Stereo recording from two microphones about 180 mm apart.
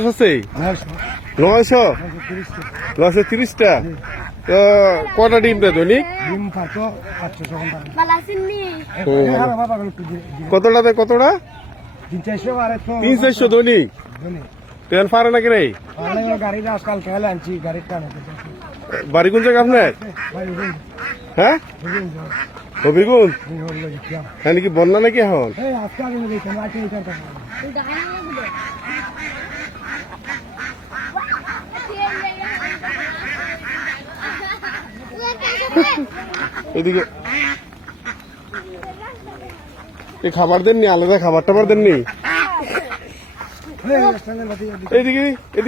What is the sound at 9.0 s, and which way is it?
Speech, 25° left (ahead or behind).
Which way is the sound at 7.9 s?
35° left (ahead or behind).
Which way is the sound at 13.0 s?
25° left (ahead or behind).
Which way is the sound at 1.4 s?
20° left (ahead or behind).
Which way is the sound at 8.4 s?
60° left (ahead or behind).